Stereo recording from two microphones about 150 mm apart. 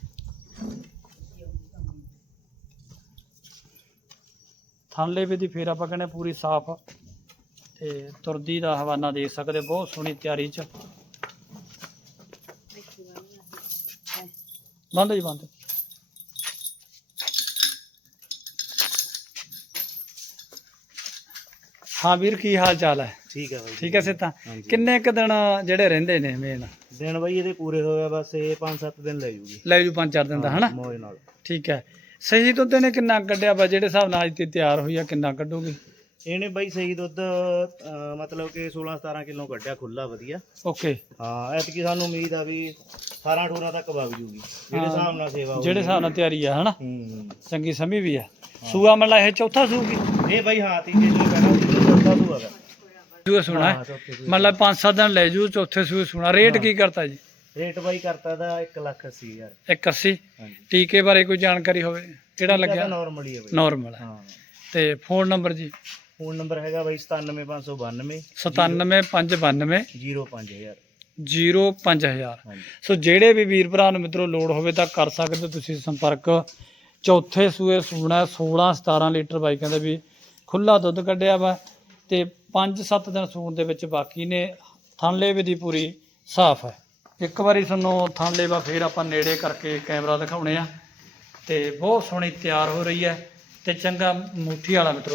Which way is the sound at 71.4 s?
15° right (ahead or behind).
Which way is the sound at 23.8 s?
15° right (ahead or behind).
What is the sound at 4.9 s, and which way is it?
Speech, 10° right (ahead or behind).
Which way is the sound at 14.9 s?
5° right (ahead or behind).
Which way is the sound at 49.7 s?
35° left (ahead or behind).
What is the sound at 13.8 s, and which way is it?
Dog, centre (ahead or behind).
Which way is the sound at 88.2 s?
5° right (ahead or behind).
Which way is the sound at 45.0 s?
55° right (ahead or behind).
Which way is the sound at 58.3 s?
10° right (ahead or behind).